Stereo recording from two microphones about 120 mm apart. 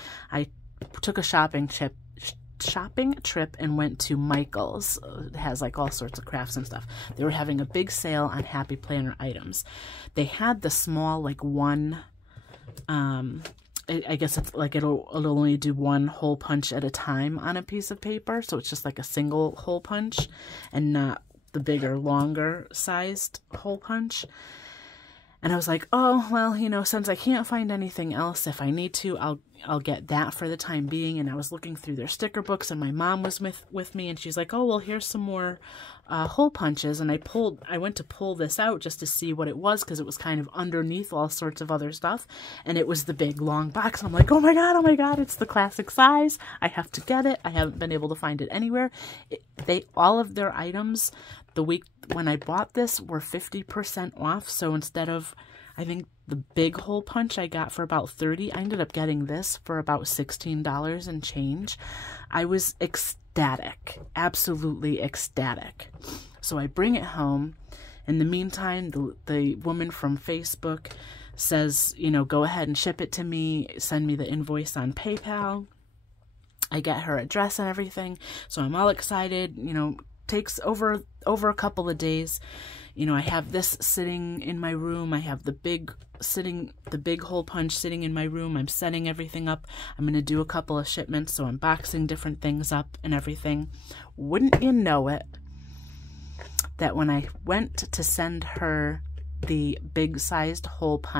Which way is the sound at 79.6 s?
25° left (ahead or behind).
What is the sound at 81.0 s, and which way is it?
Speech, 30° left (ahead or behind).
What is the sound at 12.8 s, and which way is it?
Speech, 45° left (ahead or behind).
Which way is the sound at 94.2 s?
25° left (ahead or behind).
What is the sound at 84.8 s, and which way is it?
Speech, 40° left (ahead or behind).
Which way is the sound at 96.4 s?
20° left (ahead or behind).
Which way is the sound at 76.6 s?
35° left (ahead or behind).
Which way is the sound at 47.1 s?
35° left (ahead or behind).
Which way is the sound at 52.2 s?
30° left (ahead or behind).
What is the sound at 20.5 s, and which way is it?
Speech, 30° left (ahead or behind).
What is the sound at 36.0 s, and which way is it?
Speech, 35° left (ahead or behind).